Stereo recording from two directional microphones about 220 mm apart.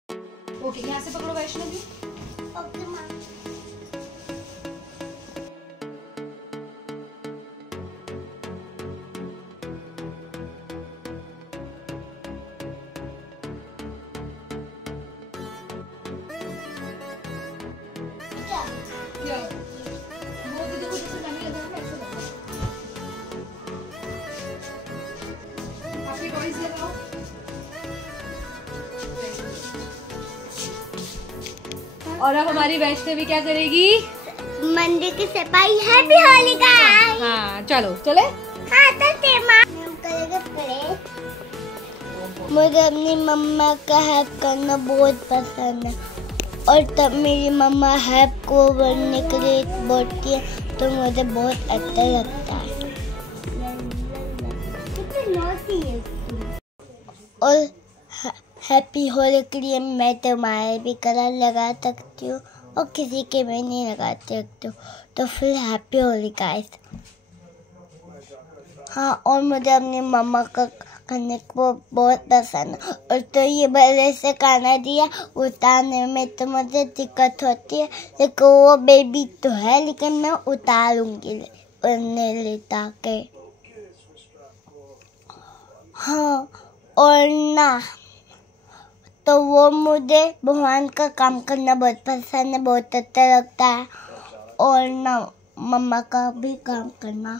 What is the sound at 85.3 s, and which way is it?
Babbling, 15° left (ahead or behind).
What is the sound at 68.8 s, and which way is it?
Speech, 15° left (ahead or behind).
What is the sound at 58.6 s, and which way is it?
Speech, 20° left (ahead or behind).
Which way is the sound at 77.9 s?
15° left (ahead or behind).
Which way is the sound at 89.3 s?
15° left (ahead or behind).